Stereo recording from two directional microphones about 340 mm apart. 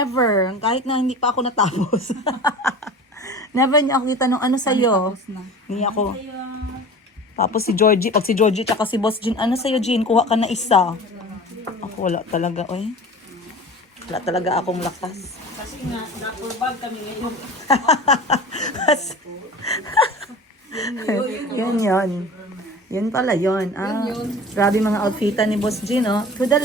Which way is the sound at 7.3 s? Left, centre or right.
Left.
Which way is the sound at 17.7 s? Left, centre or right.
Centre.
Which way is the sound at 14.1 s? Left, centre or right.
Centre.